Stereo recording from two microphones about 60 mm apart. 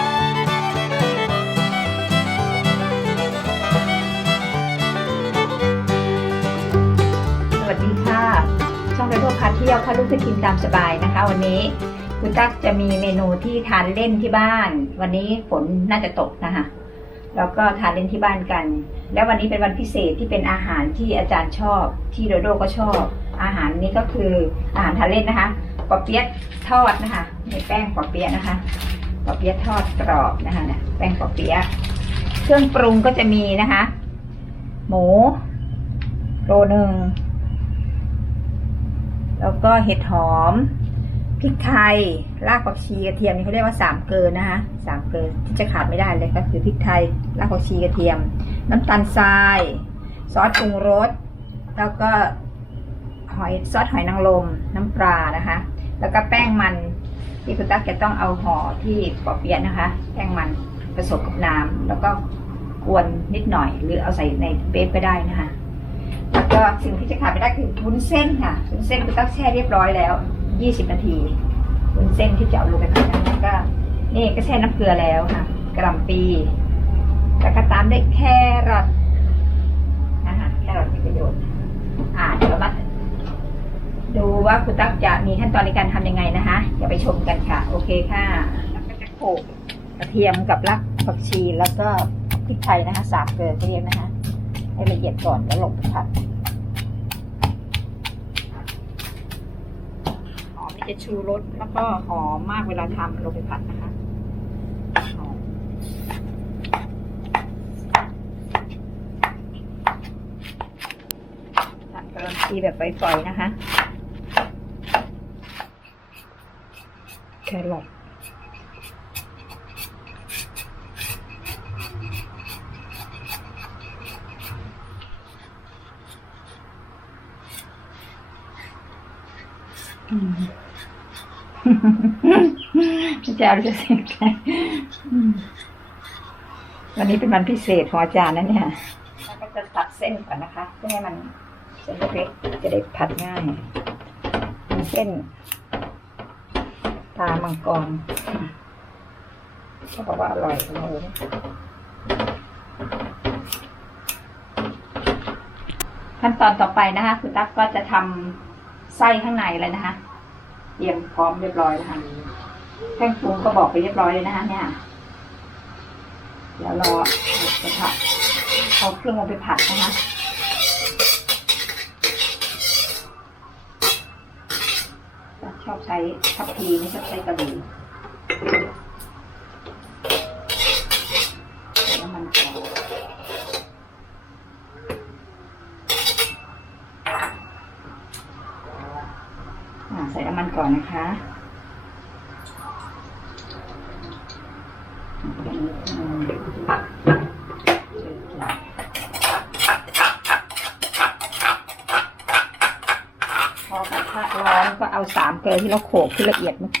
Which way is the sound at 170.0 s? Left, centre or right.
Left.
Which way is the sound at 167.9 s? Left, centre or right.
Centre.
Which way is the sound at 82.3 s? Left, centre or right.
Centre.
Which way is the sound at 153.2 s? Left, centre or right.
Right.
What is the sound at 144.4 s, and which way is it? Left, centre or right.
Drawer open or close, centre.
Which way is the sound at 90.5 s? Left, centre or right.
Right.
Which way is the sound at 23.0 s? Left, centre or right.
Centre.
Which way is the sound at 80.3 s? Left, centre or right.
Centre.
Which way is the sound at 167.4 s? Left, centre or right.
Left.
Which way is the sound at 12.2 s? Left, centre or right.
Centre.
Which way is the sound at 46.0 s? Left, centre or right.
Right.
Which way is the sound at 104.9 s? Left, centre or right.
Centre.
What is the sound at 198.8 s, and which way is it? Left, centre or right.
Cutlery, centre.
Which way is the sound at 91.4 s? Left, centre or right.
Right.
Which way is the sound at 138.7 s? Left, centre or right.
Centre.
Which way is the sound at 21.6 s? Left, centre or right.
Centre.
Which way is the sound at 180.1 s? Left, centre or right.
Left.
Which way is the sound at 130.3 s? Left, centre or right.
Centre.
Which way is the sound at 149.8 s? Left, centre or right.
Right.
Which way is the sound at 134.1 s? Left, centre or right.
Centre.